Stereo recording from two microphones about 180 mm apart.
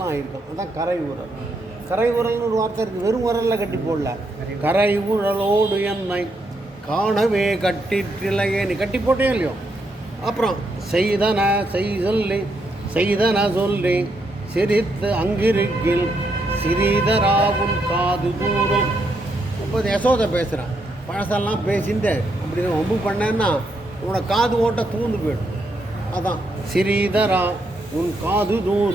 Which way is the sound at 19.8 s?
5° left (ahead or behind).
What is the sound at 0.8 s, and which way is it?
A man's voice, 20° right (ahead or behind).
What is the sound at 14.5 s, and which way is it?
Speech, 5° right (ahead or behind).